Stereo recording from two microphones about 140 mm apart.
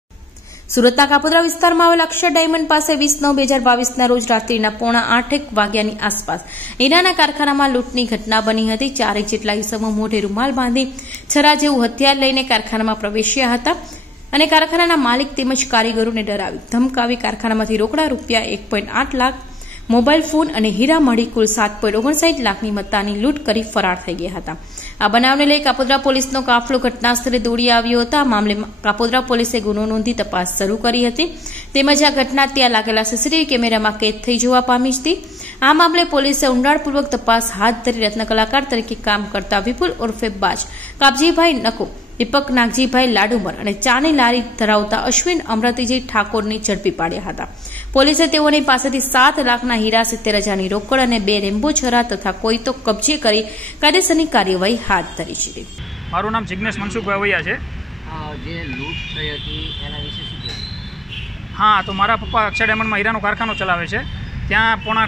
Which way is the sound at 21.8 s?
10° left (ahead or behind).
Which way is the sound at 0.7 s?
20° left (ahead or behind).